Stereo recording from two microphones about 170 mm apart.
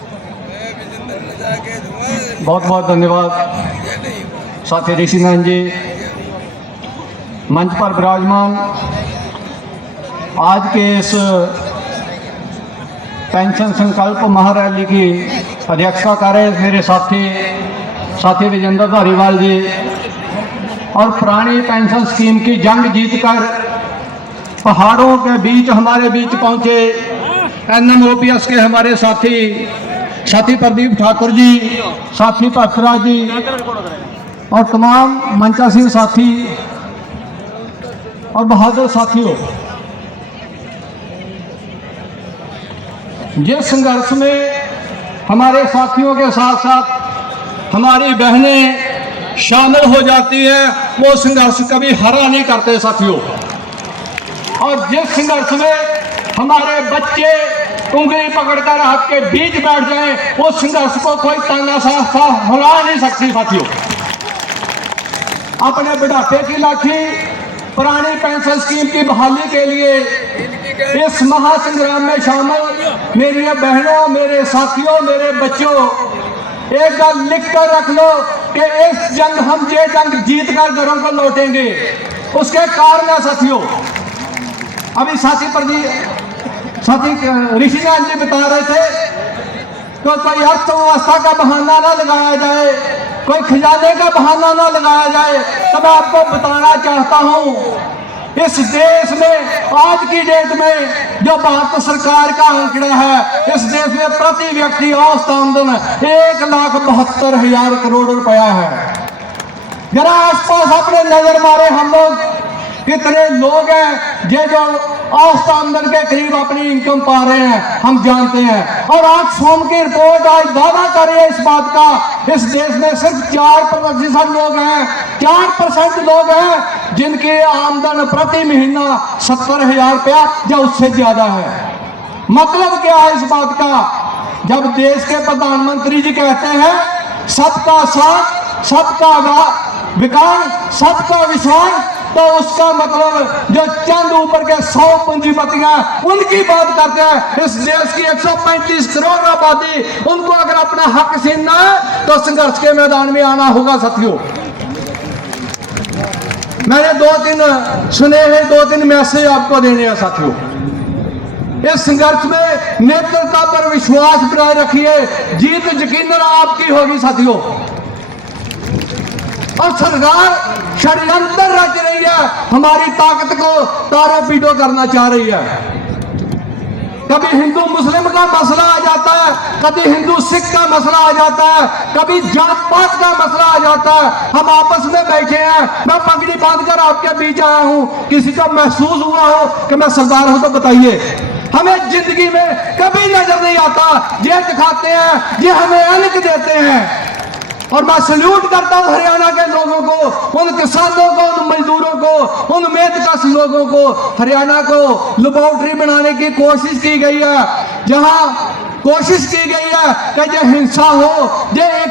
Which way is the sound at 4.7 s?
15° left (ahead or behind).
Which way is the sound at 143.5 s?
20° left (ahead or behind).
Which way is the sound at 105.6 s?
15° left (ahead or behind).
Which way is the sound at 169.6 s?
20° left (ahead or behind).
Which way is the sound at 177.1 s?
20° left (ahead or behind).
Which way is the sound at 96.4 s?
15° left (ahead or behind).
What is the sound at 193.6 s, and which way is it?
A man's voice, 25° left (ahead or behind).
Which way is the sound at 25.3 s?
20° right (ahead or behind).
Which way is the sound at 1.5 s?
85° right.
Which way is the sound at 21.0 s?
10° left (ahead or behind).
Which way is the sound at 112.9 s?
20° left (ahead or behind).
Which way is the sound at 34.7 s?
20° left (ahead or behind).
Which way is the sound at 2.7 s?
15° left (ahead or behind).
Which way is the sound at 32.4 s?
10° left (ahead or behind).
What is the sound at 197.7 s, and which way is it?
A man's voice, 25° left (ahead or behind).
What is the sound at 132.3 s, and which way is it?
A man's voice, 20° left (ahead or behind).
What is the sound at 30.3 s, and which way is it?
A man's voice, 70° right (ahead or behind).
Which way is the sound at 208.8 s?
20° left (ahead or behind).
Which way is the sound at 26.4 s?
35° right (ahead or behind).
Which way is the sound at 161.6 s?
25° left (ahead or behind).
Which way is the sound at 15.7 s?
20° left (ahead or behind).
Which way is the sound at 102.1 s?
15° left (ahead or behind).